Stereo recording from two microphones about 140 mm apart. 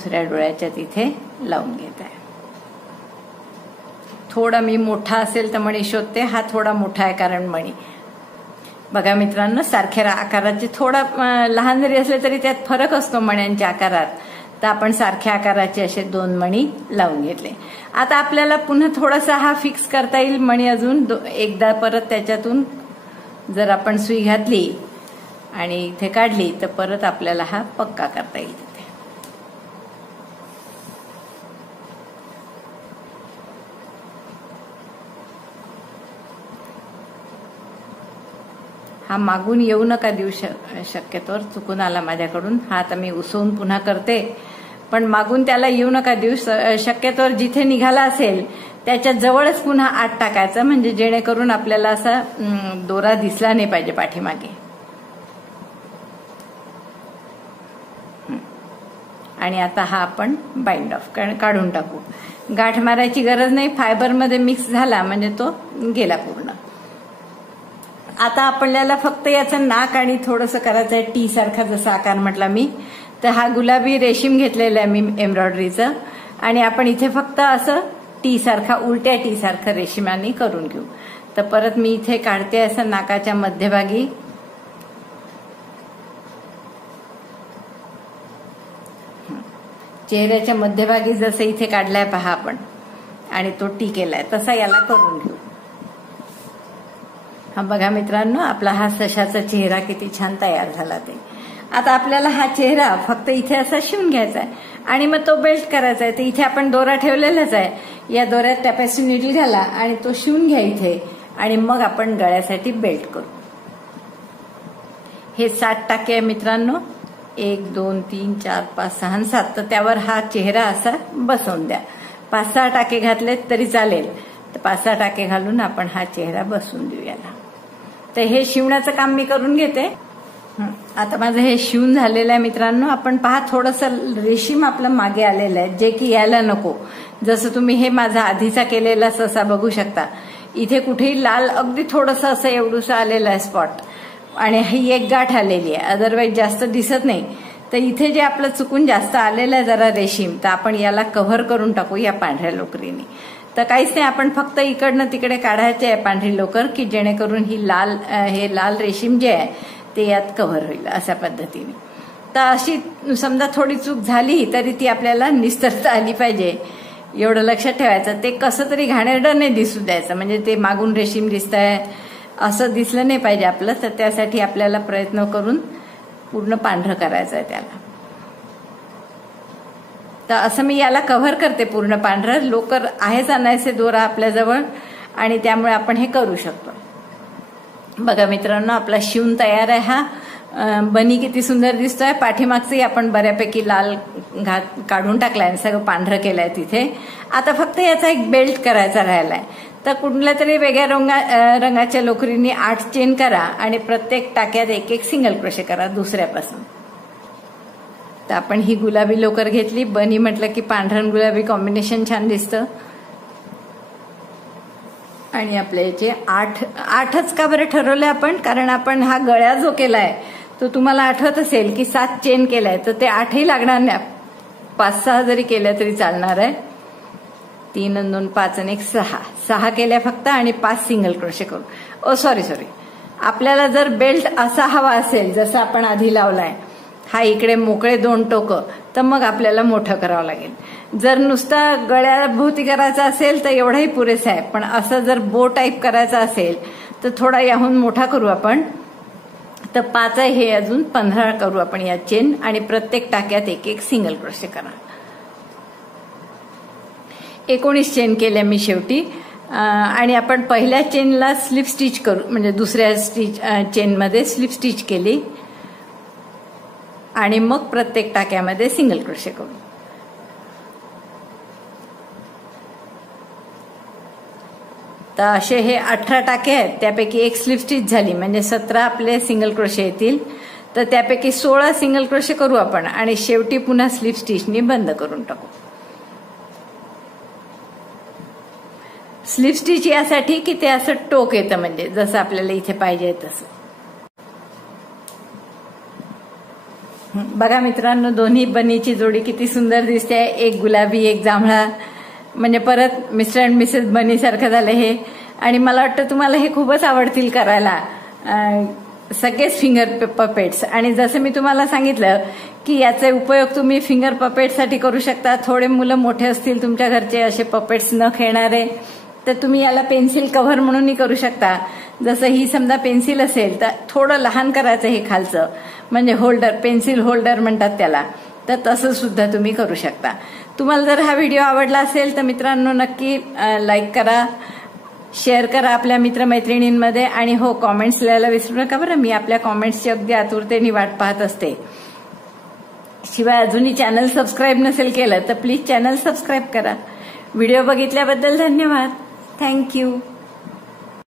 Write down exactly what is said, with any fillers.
दुसऱ्या डोळ्याच्या तिथे लावून घेत आहे. थोडा मी मोठा असेल तर मणी शोधते. हा थोडा मोठा आहे कारण मणी बघा मित्रांनो सारख्या आकाराचे. थोडा लहान जरी असले तरी त्यात फरक असतो मण्यांच्या आकारात. तर आपण सारख्या आकाराचे असे दोन मणी लावून घेतले. आता आपल्याला पुन्हा थोडासा हा फिक्स करता येईल मणी अजून एकदा परत त्याच्यातून जर आपण सुई घातली आणि इथे काढली तर परत आपल्याला हा पक्का करता येईल. तिथे हा मागून येऊ नका देऊ शक्यतोवर. चुकून आला माझ्याकडून. हा आता मी उसवून पुन्हा करते पण मागून त्याला येऊ नका देऊ. शक्यतोवर जिथे निघाला असेल त्याच्या जवळच पुन्हा आत टाकायचं म्हणजे जेणेकरून आपल्याला असा दोरा दिसला नाही पाहिजे पाठीमागे. आणि आता हा आपण बाइंड ऑफ काढून टाकू. गाठ मारायची गरज नाही. फायबरमध्ये मिक्स झाला म्हणजे तो गेला पूर्ण. आता आपल्याला फक्त याचं नाक आणि थोडंसं करायचं आहे टी सारखा जसा आकार म्हटला मी. तर हा गुलाबी रेशीम घेतलेला आहे मी एम्ब्रॉयडरीचं आणि आपण इथे फक्त असं टी सारखा उलट्या टी सारखं रेशीमाने करून घेऊ. तर परत मी इथे काढते असं नाकाच्या मध्यभागी. चेहऱ्याच्या मध्यभागी जसं इथे काढलाय पहा आपण आणि तो टी केलाय तसा याला करून घेऊ. हा बघा मित्रांनो आपला हा सशाचा चेहरा किती छान तयार झाला ते. आता आपल्याला हा चेहरा फक्त इथे असा शिवून घ्यायचा आहे आणि मग तो बेल्ट करायचा आहे. तर इथे आपण दोरा ठेवलेलाच आहे. या दोऱ्यात टॅपेस्ट्री नीडल घाला आणि तो शिवून घ्या इथे आणि मग आपण गळ्यासाठी बेल्ट करू. हे सात टाके आहे मित्रांनो. एक दोन तीन चार पाच सहा सात. तर त्यावर हा चेहरा असा बसवून द्या. पाच सहा टाके घातलेत तरी चालेल. तर पाच सहा टाके घालून आपण हा चेहरा बसवून देऊ याला. तर हे शिवण्याचं काम मी करून घेते. आता माझं हे शिवून झालेलं आहे मित्रांनो. आपण पहा थोडंसं रेशीम आपलं मागे आलेलं आहे जे की यायला नको. जसं तुम्ही हे माझा आधीचा केलेला ससा बघू शकता. इथे कुठेही लाल अगदी थोडंसं असं एवढंसं आलेलं आहे स्पॉट आणि ही एक गाठ आलेली आहे. अदरवाईज जास्त दिसत नाही. तर इथे जे आपलं चुकून जास्त आलेलं आहे जरा रेशीम तर आपण याला कव्हर करून टाकू या पांढऱ्या लोकरीने. तर काहीच नाही आपण फक्त इकडनं तिकडे काढायचे आहे पांढरी लोकर की जेणेकरून ही लाल हे लाल रेशीम जे आहे ते यात कव्हर होईल अशा पद्धतीने. तर अशी समजा थोडी चूक झाली तरी ती आपल्याला निस्तरता आली पाहिजे एवढं लक्षात ठेवायचं. ते कसं तरी घाणेरडं नाही दिसू द्यायचं म्हणजे ते मागून रेशीम दिसत आहे असं दिसलं नाही पाहिजे आपलं. तर त्यासाठी आपल्याला प्रयत्न करून पूर्ण पांढरं करायचं आहे त्याला. तर असं मी याला कव्हर करते पूर्ण पांढरं. लोकर आहेच आणायचे दोरा आपल्याजवळ आणि त्यामुळे आपण हे करू शकतो. बघा मित्रांनो, आपला शिवून तयार आहे. हा बनी किती सुंदर दिसतोय. पाठीमागचंही आपण बऱ्यापैकी लाल घात काढून टाकलाय, सगळं पांढरं केलंय तिथे. आता फक्त याचा एक बेल्ट करायचा राहिलाय. तर कुठल्या तरी वेगळ्या रंगा रंगाच्या लोकरीने आठ चेन करा आणि प्रत्येक टाक्यात एक एक सिंगल क्रोशे करा दुसऱ्यापासून. तर आपण ही गुलाबी लोकर घेतली. बनी म्हटलं की पांढरं गुलाबी कॉम्बिनेशन छान दिसतं. आणि आपल्या याचे आठ आठच का बरं ठरवलं आपण, कारण आपण हा गळ्या जो केलाय तो तुम्हाला आठवत असेल की सात चेन केलाय, तर ते आठही लागणार नाही. पाच सहा जरी केल्या तरी चालणार आहे. तीन आणि दोन पाच आणि एक सहा सहा केल्या फक्त आणि पाच सिंगल क्रोशे करू. ओ सॉरी सॉरी आपल्याला जर बेल्ट असा हवा असेल जसं आपण आधी लावलाय, हा इकडे मोकळे दोन टोकं, तर मग आपल्याला मोठं करावं लागेल. जर नुसता गळ्याभोवती करायचा असेल तर एवढाही पुरेसा आहे. पण असं जर बो टाईप करायचा असेल तर थोडा याहून मोठा करू आपण. तर पाच आहे हे अजून पंधरा करू आपण या चेन आणि प्रत्येक टाक्यात एक एक सिंगल क्रोशे करा. एकोणीस चेन केल्या मी शेवटी. आणि आपण पहिल्या चेनला स्लिप स्टिच करू, म्हणजे दुसऱ्या स्टिच चेनमध्ये स्लिप स्टिच केली आणि मग प्रत्येक टाक्यामध्ये सिंगल क्रोशे करू. तर असे हे अठरा टाके आहेत, त्यापैकी एक स्लिप स्टिच झाली म्हणजे सतरा आपले सिंगल क्रोशे येतील. तर त्यापैकी सोळा सिंगल क्रोशे करू आपण आणि शेवटी पुन्हा स्लिप स्टिचनी बंद करून टाकू. स्लिप स्टिच यासाठी की ते असं टोक येतं, म्हणजे जसं आपल्याला इथे पाहिजे तसं. बघा मित्रांनो, दोन्ही बनीची जोडी किती सुंदर दिसते. एक गुलाबी एक जांभळा, म्हणजे परत मिस्टर अँड मिसेस बनी सारखं झालं हे. आणि मला वाटतं तुम्हाला हे खूपच आवडतील करायला सगळेच फिंगर पपेट्स. आणि जसं मी तुम्हाला सांगितलं की याचे उपयोग तुम्ही फिंगर पपेटसाठी करू शकता. थोडे मुलं मोठे असतील तुमच्या घरचे असे पपेट्स न खेळणारे, तर तुम्ही याला पेन्सिल कव्हर म्हणूनही करू शकता. जसं ही समजा पेन्सिल असेल तर थोडं लहान करायचं हे खालचं, म्हणजे होल्डर, पेन्सिल होल्डर म्हणतात त्याला. तर तसं सुद्धा तुम्ही करू शकता. तुम्हाला जर हा व्हिडिओ आवडला असेल तर मित्रांनो नक्की लाईक करा, शेअर करा आपल्या मित्रमैत्रिणींमध्ये. आणि हो, कॉमेंट्स लिहायला विसरू नका बरं. मी आपल्या कॉमेंट्सची अगदी आतुरतेने वाट पाहत असते. शिवाय अजूनही चॅनल सबस्क्राईब नसेल केलं तर प्लीज चॅनल सबस्क्राईब करा. व्हिडिओ बघितल्याबद्दल धन्यवाद. थँक्यू.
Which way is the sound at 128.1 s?
10° left (ahead or behind).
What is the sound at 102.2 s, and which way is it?
A woman's voice, 10° left (ahead or behind).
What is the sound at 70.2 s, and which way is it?
A woman's voice, 20° left (ahead or behind).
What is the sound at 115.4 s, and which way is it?
A woman's voice, 10° left (ahead or behind).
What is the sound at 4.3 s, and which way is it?
A woman's voice, centre (ahead or behind).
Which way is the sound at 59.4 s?
10° left (ahead or behind).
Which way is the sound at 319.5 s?
30° left (ahead or behind).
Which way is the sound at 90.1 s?
35° left (ahead or behind).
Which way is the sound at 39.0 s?
10° left (ahead or behind).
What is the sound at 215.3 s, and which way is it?
A woman's voice, 15° left (ahead or behind).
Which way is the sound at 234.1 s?
5° left (ahead or behind).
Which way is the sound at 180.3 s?
Centre (ahead or behind).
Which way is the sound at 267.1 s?
Centre (ahead or behind).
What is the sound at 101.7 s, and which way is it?
A woman's voice, centre (ahead or behind).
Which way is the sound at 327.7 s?
10° left (ahead or behind).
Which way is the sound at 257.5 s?
Centre (ahead or behind).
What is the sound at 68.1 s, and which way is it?
A woman's voice, 15° left (ahead or behind).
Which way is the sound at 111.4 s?
15° left (ahead or behind).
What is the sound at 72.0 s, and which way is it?
A woman's voice, 15° left (ahead or behind).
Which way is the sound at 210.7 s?
Centre (ahead or behind).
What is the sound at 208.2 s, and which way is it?
A woman's voice, centre (ahead or behind).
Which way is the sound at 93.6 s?
Centre (ahead or behind).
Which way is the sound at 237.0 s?
Centre (ahead or behind).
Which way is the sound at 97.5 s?
10° left (ahead or behind).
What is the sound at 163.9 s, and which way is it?
A woman's voice, centre (ahead or behind).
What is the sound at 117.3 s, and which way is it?
A woman's voice, 10° left (ahead or behind).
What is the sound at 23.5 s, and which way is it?
A woman's voice, 5° left (ahead or behind).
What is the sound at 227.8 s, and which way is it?
A woman's voice, 5° left (ahead or behind).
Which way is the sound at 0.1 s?
5° left (ahead or behind).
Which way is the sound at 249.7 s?
10° left (ahead or behind).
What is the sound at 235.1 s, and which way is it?
A woman's voice, 30° left (ahead or behind).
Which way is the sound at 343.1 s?
15° left (ahead or behind).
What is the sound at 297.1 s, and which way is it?
A woman's voice, 20° left (ahead or behind).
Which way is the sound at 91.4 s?
Centre (ahead or behind).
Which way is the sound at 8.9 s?
10° left (ahead or behind).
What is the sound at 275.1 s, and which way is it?
A woman's voice, centre (ahead or behind).